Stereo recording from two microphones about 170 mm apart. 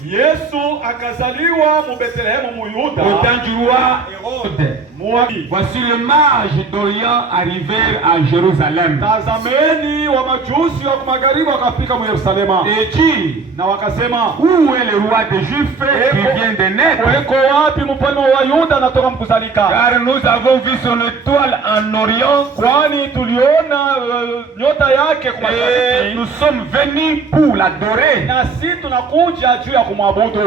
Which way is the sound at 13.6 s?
30° right (ahead or behind).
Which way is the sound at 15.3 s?
10° right (ahead or behind).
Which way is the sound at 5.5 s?
35° right (ahead or behind).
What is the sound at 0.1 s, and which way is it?
A man's voice, 50° right (ahead or behind).